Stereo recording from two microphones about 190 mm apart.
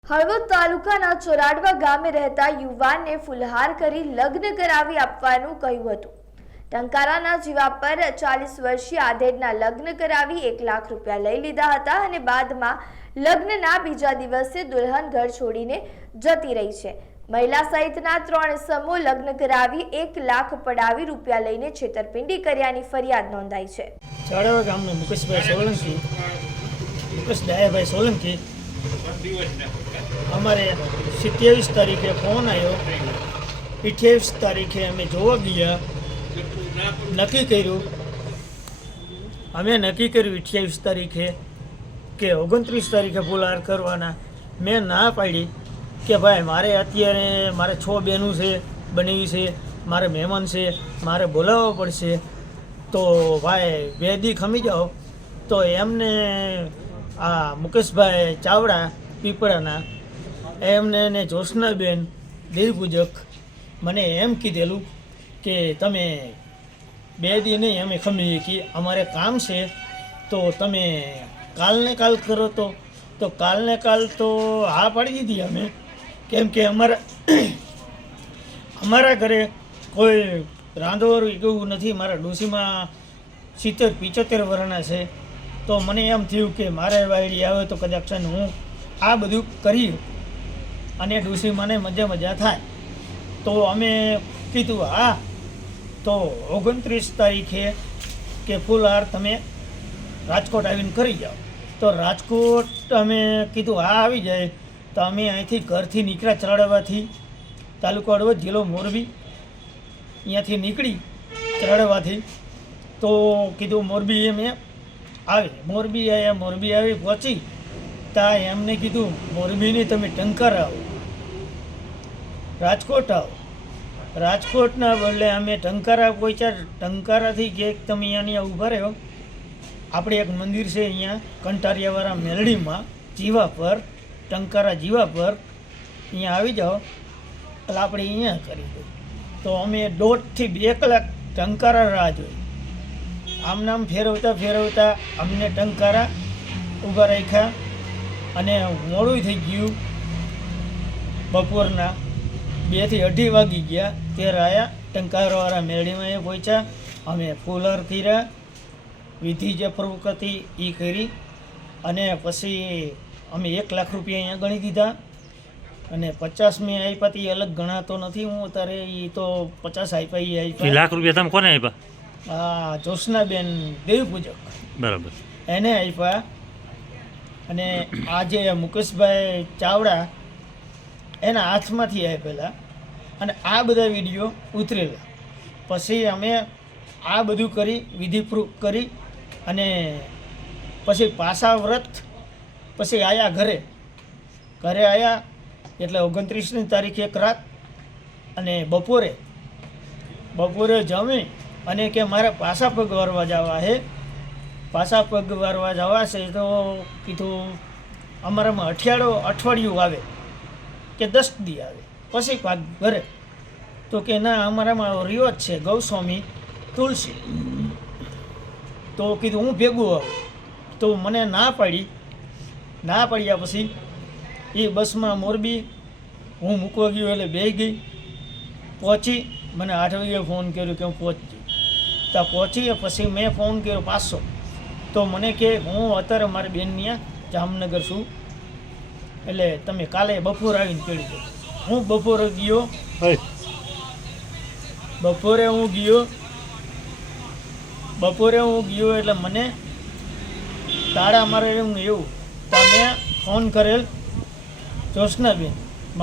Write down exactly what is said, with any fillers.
હળવદ તાલુકાના ચોરાડવા ગામે રહેતા યુવાનને ફુલહાર કરી લગ્ન કરાવી આપવાનું કહ્યું હતું। ટંકારાના જીવા પર ચાલીસ વર્ષીય આધેડના લગ્ન કરાવી એક લાખ રૂપિયા લઈ લીધા હતા અને બાદમાં લગ્નના બીજા દિવસે દુલ્હન ઘર છોડીને જતી રહી છે। મહિલા સહિતના ત્રણ સમૂહ લગ્ન કરાવી એક લાખ પડાવી રૂપિયા લઈને છેતરપિંડી કર્યાની ફરિયાદ નોંધાઈ છે। ચોરાડવા ગામના મુકેશભાઈ સોલંકી મુકેશ ડાયાભાઈ સોલંકી हमारे सत्यावीस तारीखे फोन आयो, अठावीस तारीखे अमे जोवा गया, नक्की कर्यु अमे नक्की कर्यु अठावीस तारीखे के ओगणत्रीस तारीखे फुलहार करवाना। मैं ना पाड़ी कि भाई मारे अत्यारे मारे छ बहनों से बनेवी से मारे मेहमान से मारे बोलाववा पड़शे, तो भाई बे दी खमी जाओ। तो एमने आ मुकेशभाई चावड़ा पीपळाना एमने ने ज्योत्सनाबेन देवपूजक मने एम कीधेलू कि तमे बे दी नहीं अमे खमी कि अमारे काम से, तो तमे काल ने काल करो। तो तो काल ने काल तो हाँ पाड़ी दीधी अमे, केम के अमारा अमारा घरे कोई रांधोर एवं नहीं। मारा डोसी में सित्तेर पिचोतेर वर्षना है, तो मने एम थयुं कि मारे वायड़ी आवे तो कदाच हूँ आ बधुं करी अने डोसी मने मजा मजा थाय। तो अमे कीधुं हाँ, तो ओगणत्रीस तारीखे के फुलहार तमे राजकोट आवीने करी जाओ। तो राजकोट अमे कीधुं हाँ आवी जाए। तो अमे अहींथी घरथी नीकळ्या चराडवाथी तालुको हळवद जिल्लो मोरबी अहींयाथी नीकળી चराडवाथी। तो कीधुं मोरबी अमे आवे, मोरबी आया मोरबी आवी पहोंची ता एमने कीधुं मोरबी ने तमे टंकारा आओ, राजकोट आओ। राजकोटना बदले अमे टंकारा पहोंच्या। टंकाराथी के तमे अहींया ऊभा रहो, आपणे एक मंदिर छे अहींया कंटारियावाळा मेलडीमां जीवा पर टंकारा जीवा पर अहींया आवी जाओ એટલે આપણે અહીંયા કરી દો। તો અમે દોઢથી બે કલાક ટંકારા રાહ જોઈ। આમ નામ ફેરવતા ફેરવતા અમને ટંકારા ઊભા રાખ્યા અને મોડું થઈ ગયું। બપોરના બે થી અઢી વાગી ગયા ત્યારે આયા ટંકારાવાળા મેળીમાં એ પહોંચ્યા। અમે ફુલહાર કર્યા, વિધિ જે પ્રવૃત્તિ હતી એ કરી અને પછી અમે એક લાખ રૂપિયા અહીંયા ગણી દીધા અને પચાસ મેં આપ્યા તે અલગ ગણાતો નથી હું અત્યારે। એ તો પચાસ આપ્યા એ આપ્યા લાખ રૂપિયા તમે કોને આપ્યા? હા, જ્યોત્સનાબેન દેવપૂજક બરાબર એને આપ્યા। અને આજે મુકેશભાઈ ચાવડા એના હાથમાંથી આપેલા અને આ બધા વિડીયો ઉતરેલા। પછી અમે આ બધું કરી વિધિપૂર્વક કરી અને પછી પાછા વ્રત પછી આયા ઘરે ઘરે આયા એટલે ઓગણત્રીસની તારીખે એક રાત અને બપોરે બપોરે જમી અને કે મારે પાછા પગ વારવા જવા છે, પાછા પગ વારવા જવા છે। તો કીધું અમારામાં અઠવાડિયો અઠવાડિયું આવે કે દસ દી આવે પછી પાક ઘરે। તો કે ના અમારામાં રિવાજ છે ગૌસ્વામી તુલસી। તો કીધું હું ભેગું આવું। તો મને ના પાડી ના પાડ્યા પછી એ બસમાં મોરબી હું મૂકવા ગયો એટલે બેસી ગઈ। પહોંચી મને આઠ વાગે ફોન કર્યો કે હું પહોંચી ત્યાં પહોંચી પછી મેં ફોન કર્યો પાછો। તો મને કે હું અત્યારે મારી બેનની જામનગર છું એટલે તમે કાલે બપોર આવીને તેડી દો। હું બપોરે ગયો, બપોરે હું ગયો બપોરે હું ગયો એટલે મને તાળા મારે એવું એવું તમે ફોન કરેલ જ્યોત્સનાબેન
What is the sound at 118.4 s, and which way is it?
Speech, 45° left (ahead or behind).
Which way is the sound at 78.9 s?
35° left (ahead or behind).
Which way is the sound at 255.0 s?
35° left (ahead or behind).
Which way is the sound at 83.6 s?
35° left (ahead or behind).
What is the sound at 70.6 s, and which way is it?
Speech, 40° left (ahead or behind).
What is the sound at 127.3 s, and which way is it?
Speech, 40° left (ahead or behind).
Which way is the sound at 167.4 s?
5° left (ahead or behind).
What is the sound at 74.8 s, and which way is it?
Speech, 40° left (ahead or behind).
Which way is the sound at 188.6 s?
35° left (ahead or behind).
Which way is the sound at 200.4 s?
10° left (ahead or behind).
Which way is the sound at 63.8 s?
40° left (ahead or behind).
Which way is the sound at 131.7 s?
40° left (ahead or behind).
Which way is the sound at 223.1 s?
40° left (ahead or behind).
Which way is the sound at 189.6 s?
10° left (ahead or behind).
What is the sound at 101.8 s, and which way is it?
Speech, 10° left (ahead or behind).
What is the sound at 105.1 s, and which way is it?
Speech, 35° left (ahead or behind).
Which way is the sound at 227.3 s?
35° left (ahead or behind).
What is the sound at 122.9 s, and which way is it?
Speech, 10° left (ahead or behind).